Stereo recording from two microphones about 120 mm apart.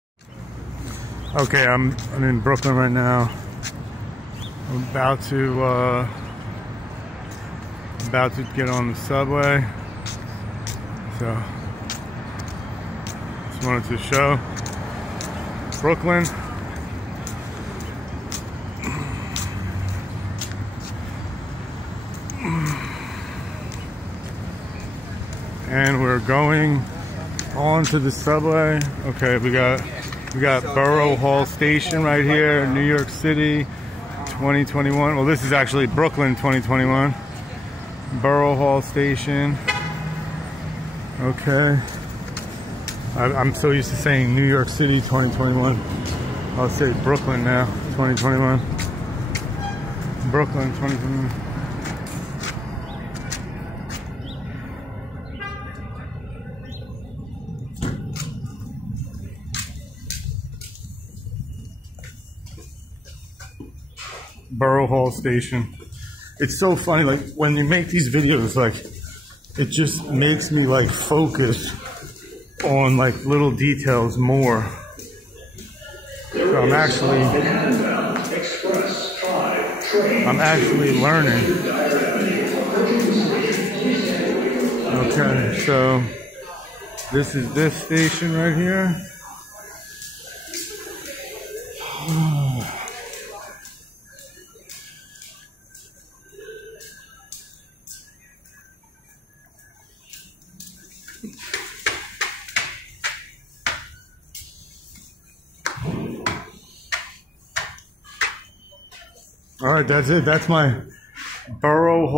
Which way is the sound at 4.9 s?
Centre (ahead or behind).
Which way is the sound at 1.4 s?
20° right (ahead or behind).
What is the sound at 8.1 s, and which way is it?
Speech, 5° left (ahead or behind).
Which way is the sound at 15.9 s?
10° right (ahead or behind).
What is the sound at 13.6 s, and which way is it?
Speech, centre (ahead or behind).